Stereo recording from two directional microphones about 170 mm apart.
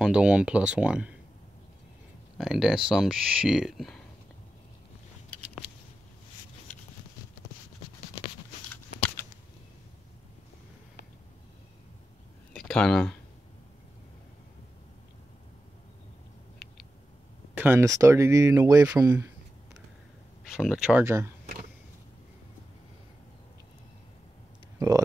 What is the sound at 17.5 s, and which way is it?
Speech, 15° right (ahead or behind).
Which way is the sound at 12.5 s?
5° left (ahead or behind).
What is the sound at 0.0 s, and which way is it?
Speech, 5° right (ahead or behind).